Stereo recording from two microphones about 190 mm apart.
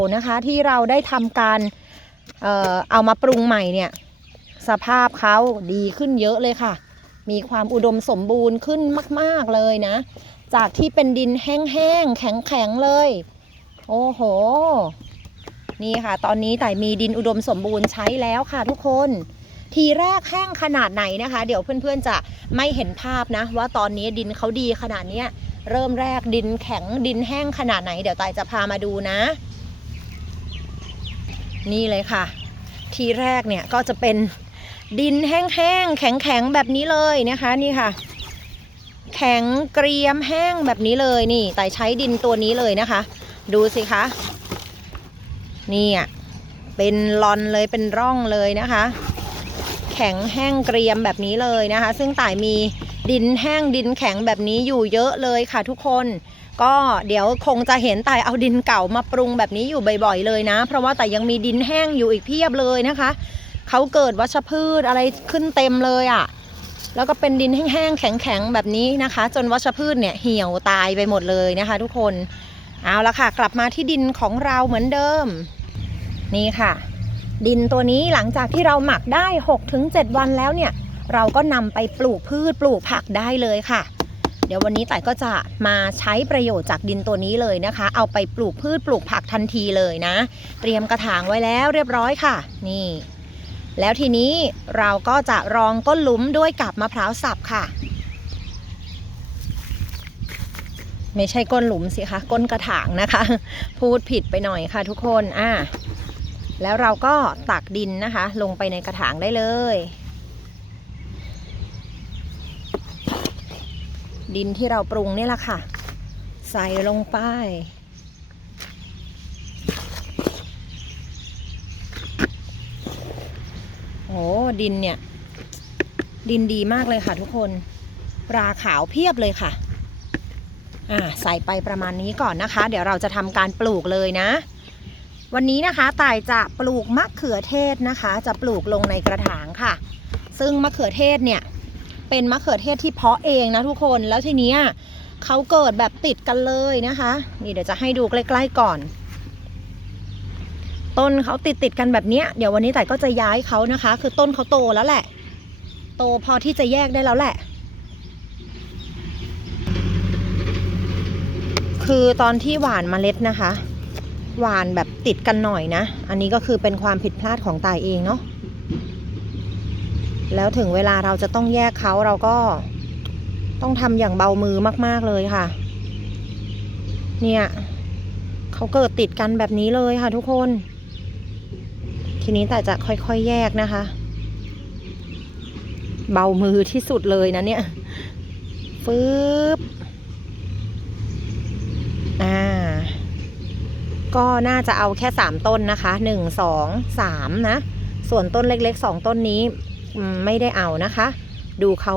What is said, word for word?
นะคะที่เราได้ทำการเอ่อเอามาปรุงใหม่เนี่ยสภาพเขาดีขึ้นเยอะเลยค่ะมีความอุดมสมบูรณ์ขึ้นมากๆเลยนะจากที่เป็นดินแห้งๆแข็งๆเลยโอ้โหนี่ค่ะตอนนี้แต่มีดินอุดมสมบูรณ์ใช้แล้วค่ะทุกคนทีแรกแห้งขนาดไหนนะคะเดี๋ยวเพื่อนๆจะไม่เห็นภาพนะว่าตอนนี้ดินเขาดีขนาดนี้เริ่มแรกดินแข็งดินแห้งขนาดไหนเดี๋ยวไต่จะพามาดูนะนี่เลยค่ะทีแรกเนี่ยก็จะเป็นดินแห้งๆแข็งๆแบบนี้เลยนะคะนี่ค่ะแข็งเกรียมแห้งแบบนี้เลยนี่ไต่ใช้ดินตัวนี้เลยนะคะดูสิคะนี่อ่ะเป็นลอนเลยเป็นร่องเลยนะคะแข็งแห้งเกรียมแบบนี้เลยนะคะซึ่งไต่มีดินแห้งดินแข็งแบบนี้อยู่เยอะเลยค่ะทุกคนก็เดี๋ยวคงจะเห็นไต่เอาดินเก่ามาปรุงแบบนี้อยู่บ่อยๆเลยนะเพราะว่าไต่ยังมีดินแห้งอยู่อีกเพียบเลยนะคะเขาเกิดวัชพืชอะไรขึ้นเต็มเลยอ่ะแล้วก็เป็นดินแห้งๆแข็งๆแบบนี้นะคะจนวัชพืชเนี่ยเหี่ยวตายไปหมดเลยนะคะทุกคนเอาละค่ะกลับมาที่ดินของเราเหมือนเดิมนี่ค่ะดินตัวนี้หลังจากที่เราหมักได้ หกถึงเจ็ด วันแล้วเนี่ยเราก็นำไปปลูกพืชปลูกผักได้เลยค่ะเดี๋ยววันนี้ไต่ก็จะมาใช้ประโยชน์จากดินตัวนี้เลยนะคะเอาไปปลูกพืชปลูกผักทันทีเลยนะเตรียมกระถางไว้แล้วเรียบร้อยค่ะนี่แล้วทีนี้เราก็จะรองก้นหลุมด้วยกับมะพร้าวสับค่ะไม่ใช่ก้นหลุมสิคะก้นกระถางนะคะพูดผิดไปหน่อยค่ะทุกคนอ่ะแล้วเราก็ตักดินนะคะลงไปในกระถางได้เลยดินที่เราปรุงนี่แหละค่ะใส่ลงไปโอ้ดินเนี่ยดินดีมากเลยค่ะทุกคนปลาขาวเพียบเลยค่ะอ่าใส่ไปประมาณนี้ก่อนนะคะเดี๋ยวเราจะทำการปลูกเลยนะวันนี้นะคะไต่จะปลูกมะเขือเทศนะคะจะปลูกลงในกระถางค่ะซึ่งมะเขือเทศเนี่ยเป็นมะเขือเทศที่เพาะเองนะทุกคนแล้วทีนี้เขาเกิดแบบติดกันเลยนะคะนี่เดี๋ยวจะให้ดูใกล้ๆก่อนต้นเขาติดติดกันแบบนี้เดี๋ยววันนี้ไต่ก็จะย้ายเขานะคะคือต้นเขาโตแล้วแหละโตพอที่จะแยกได้แล้วแหละคือตอนที่หว่านเมล็ดนะคะหว่านแบบติดกันหน่อยนะอันนี้ก็คือเป็นความผิดพลาดของไต่เองเนาะแล้วถึงเวลาเราจะต้องแยกเขาเราก็ต้องทำอย่างเบามือมากๆเลยค่ะเนี่ยเขาเกิดติดกันแบบนี้เลยค่ะทุกคนทีนี้แต่จะค่อยๆแยกนะคะเบามือที่สุดเลยนะเนี่ยฟืบอ่าก็น่าจะเอาแค่สามต้นนะคะหนึ่ง สอง สามนะส่วนต้นเล็กๆสองต้นนี้ไม่ได้เอานะคะดูเขา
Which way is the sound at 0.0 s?
15° right (ahead or behind).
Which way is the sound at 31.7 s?
5° right (ahead or behind).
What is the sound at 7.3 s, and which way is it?
A woman's voice, 40° right (ahead or behind).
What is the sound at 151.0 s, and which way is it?
Speech, 5° right (ahead or behind).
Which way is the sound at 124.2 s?
40° left (ahead or behind).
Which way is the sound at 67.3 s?
5° right (ahead or behind).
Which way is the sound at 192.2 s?
Centre (ahead or behind).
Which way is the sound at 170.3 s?
15° right (ahead or behind).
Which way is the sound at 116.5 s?
40° left (ahead or behind).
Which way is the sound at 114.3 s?
20° left (ahead or behind).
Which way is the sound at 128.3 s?
40° left (ahead or behind).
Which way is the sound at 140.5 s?
30° right (ahead or behind).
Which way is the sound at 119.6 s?
10° left (ahead or behind).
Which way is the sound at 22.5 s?
Centre (ahead or behind).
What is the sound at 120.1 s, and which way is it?
Walk, 25° left (ahead or behind).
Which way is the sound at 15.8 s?
Centre (ahead or behind).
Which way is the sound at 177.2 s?
5° right (ahead or behind).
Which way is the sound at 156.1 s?
45° right (ahead or behind).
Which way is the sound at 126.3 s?
40° left (ahead or behind).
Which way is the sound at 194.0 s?
10° right (ahead or behind).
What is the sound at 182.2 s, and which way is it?
Speech, 5° right (ahead or behind).